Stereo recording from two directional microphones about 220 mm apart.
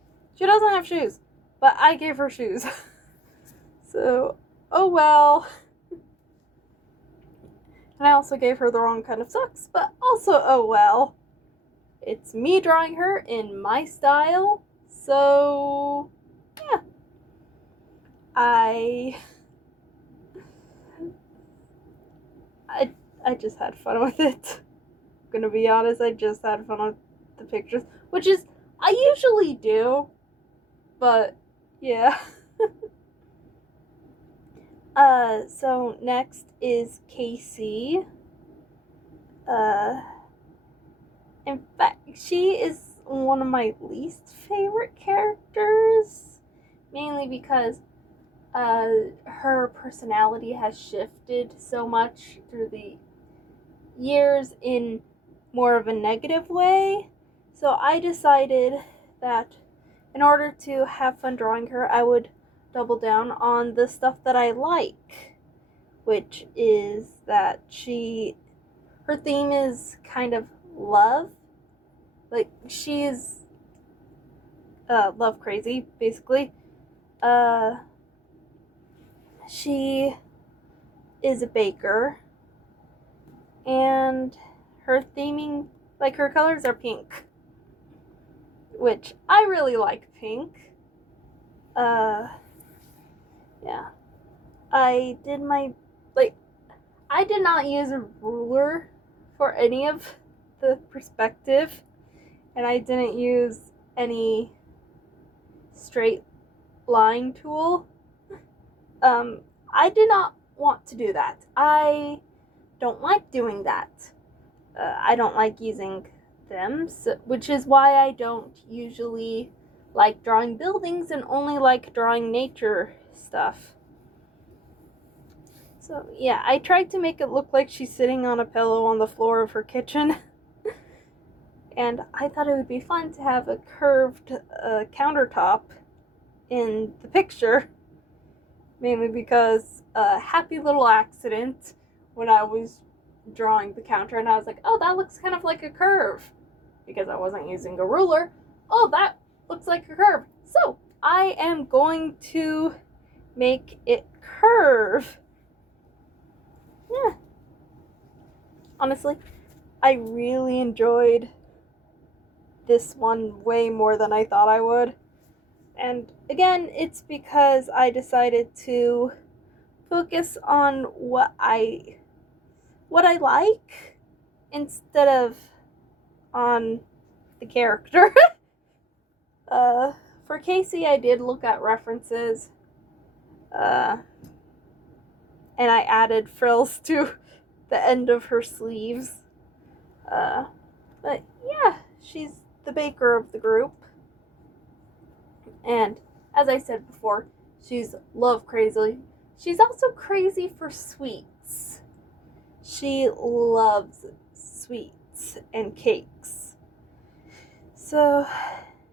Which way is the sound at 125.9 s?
10° left (ahead or behind).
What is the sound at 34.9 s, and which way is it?
A woman's voice, centre (ahead or behind).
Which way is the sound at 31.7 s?
5° left (ahead or behind).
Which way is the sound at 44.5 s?
20° left (ahead or behind).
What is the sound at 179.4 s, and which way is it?
A woman's voice, 25° left (ahead or behind).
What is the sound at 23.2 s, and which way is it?
A woman's voice, centre (ahead or behind).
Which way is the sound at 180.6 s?
5° left (ahead or behind).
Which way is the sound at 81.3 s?
25° left (ahead or behind).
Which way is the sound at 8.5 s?
25° left (ahead or behind).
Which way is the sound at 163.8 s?
10° left (ahead or behind).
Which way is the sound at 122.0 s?
25° left (ahead or behind).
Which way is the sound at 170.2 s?
5° left (ahead or behind).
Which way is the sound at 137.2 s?
30° left (ahead or behind).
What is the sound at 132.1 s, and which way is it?
A woman's voice, 5° left (ahead or behind).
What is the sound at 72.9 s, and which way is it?
A woman's voice, 10° left (ahead or behind).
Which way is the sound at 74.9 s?
5° left (ahead or behind).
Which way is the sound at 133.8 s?
25° left (ahead or behind).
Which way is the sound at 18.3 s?
5° left (ahead or behind).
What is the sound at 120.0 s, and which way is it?
A woman's voice, centre (ahead or behind).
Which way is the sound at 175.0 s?
25° left (ahead or behind).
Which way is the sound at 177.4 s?
5° left (ahead or behind).